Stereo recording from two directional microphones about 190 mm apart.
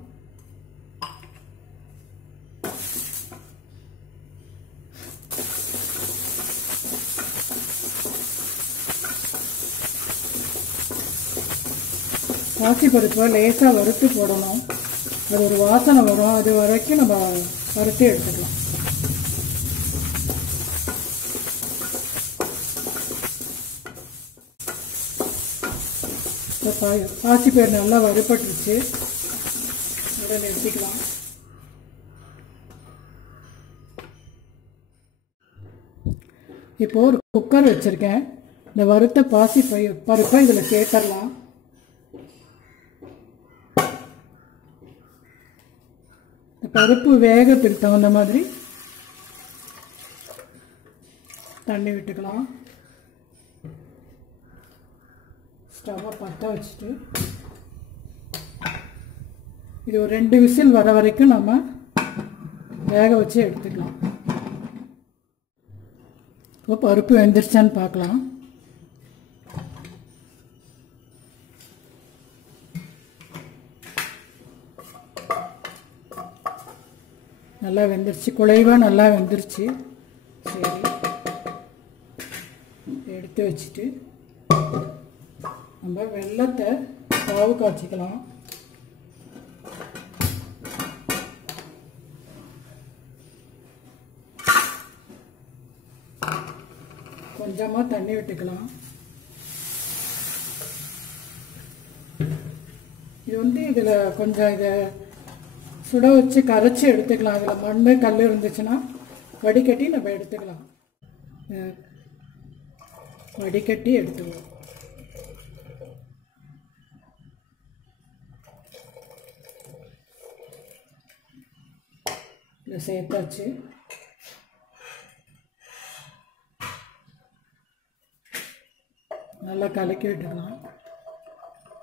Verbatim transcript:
பாசி பருப்பை லேசாக வறுத்து போடணும். அது ஒரு வாசனை வரும். அது வரைக்கும் நம்ம வறுத்து எடுத்துக்கலாம். பாசிப்பயிறு நல்லா வறுபட்டுருச்சு. உடனே எடுத்துக்கலாம். இப்போ ஒரு குக்கர் வச்சுருக்கேன். இந்த வறுத்த பாசி பருப்பை இதில் சேர்த்துடலாம். பருப்பு வேகத்துக்கு தகுந்த மாதிரி தண்ணி விட்டுக்கலாம். ஸ்டவ்வை பற்ற வச்சுட்டு இது ஒரு ரெண்டு விசில் வர வரைக்கும் நம்ம வேக வச்சு எடுத்துக்கலாம். இப்போ பருப்பு வெந்துருச்சான்னு பார்க்கலாம். நல்லா வெந்துருச்சு. குழைவாக நல்லா வெந்துருச்சு. சரி, எடுத்து வச்சுட்டு நம்ம வெல்லத்தை பாவு காய்ச்சிக்கலாம். கொஞ்சமாக தண்ணி விட்டுக்கலாம். இது வந்து இதில் கொஞ்சம் இதை சுட வச்சு கரைச்சி எடுத்துக்கலாம். அதில் மண் கல் இருந்துச்சுன்னா வடிகட்டி நம்ம எடுத்துக்கலாம். வடிகட்டி எடுத்துக்கலாம். இதில் சேர்த்தாச்சு. நல்லா கலக்கி விட்டுக்கலாம்.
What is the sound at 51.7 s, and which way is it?
Speech, 45° left (ahead or behind).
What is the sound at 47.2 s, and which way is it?
Speech, 45° left (ahead or behind).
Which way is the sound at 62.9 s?
50° left (ahead or behind).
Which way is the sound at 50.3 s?
15° right (ahead or behind).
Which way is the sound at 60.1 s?
50° left (ahead or behind).